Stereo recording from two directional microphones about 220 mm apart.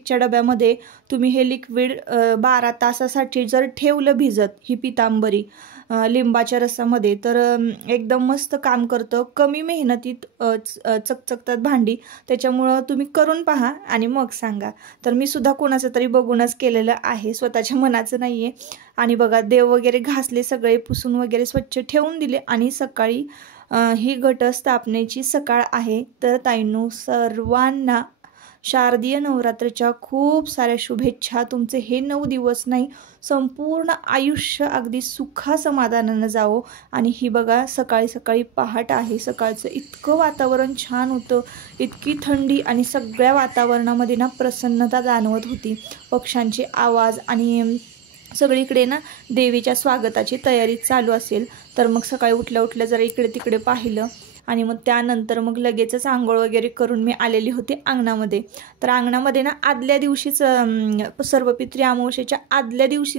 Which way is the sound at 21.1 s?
45° right (ahead or behind).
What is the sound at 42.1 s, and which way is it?
A woman's voice, 40° right (ahead or behind).